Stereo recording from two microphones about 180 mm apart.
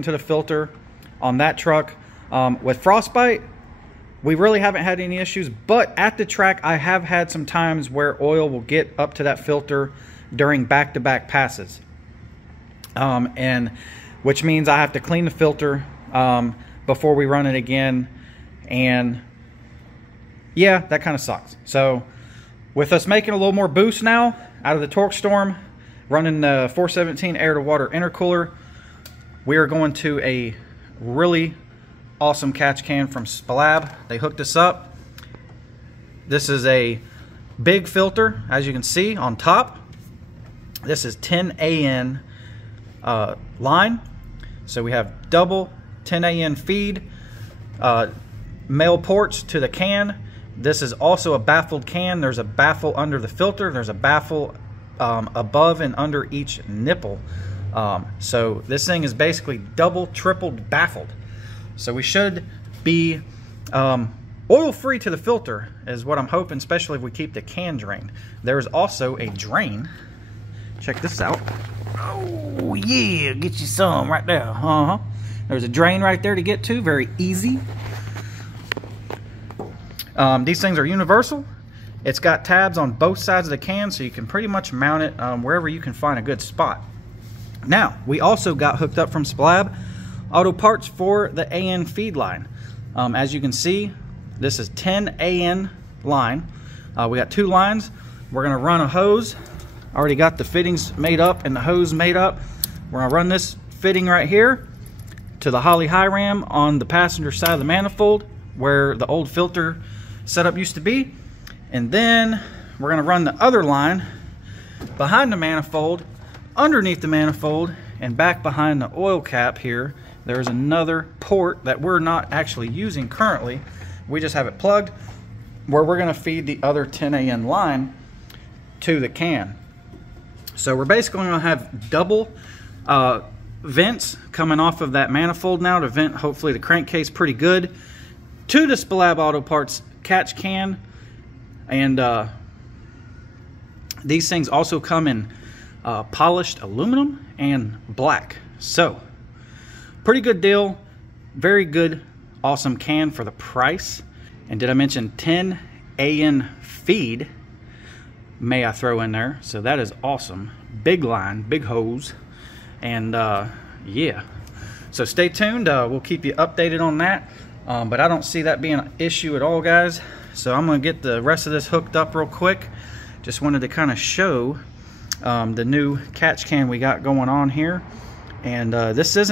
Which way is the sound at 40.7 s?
15° right (ahead or behind).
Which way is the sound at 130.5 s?
10° right (ahead or behind).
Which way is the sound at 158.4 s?
5° right (ahead or behind).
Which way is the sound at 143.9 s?
5° right (ahead or behind).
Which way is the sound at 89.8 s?
10° right (ahead or behind).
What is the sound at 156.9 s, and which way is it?
Speech, 10° right (ahead or behind).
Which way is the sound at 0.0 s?
10° right (ahead or behind).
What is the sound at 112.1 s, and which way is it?
Speech, 15° right (ahead or behind).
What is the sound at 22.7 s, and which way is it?
Speech, 5° right (ahead or behind).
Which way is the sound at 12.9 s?
5° right (ahead or behind).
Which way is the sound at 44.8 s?
15° right (ahead or behind).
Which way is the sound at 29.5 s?
10° right (ahead or behind).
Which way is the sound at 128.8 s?
10° right (ahead or behind).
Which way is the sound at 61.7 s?
20° right (ahead or behind).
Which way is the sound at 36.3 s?
15° right (ahead or behind).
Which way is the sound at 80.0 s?
15° right (ahead or behind).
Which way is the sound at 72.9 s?
5° right (ahead or behind).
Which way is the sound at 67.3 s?
10° right (ahead or behind).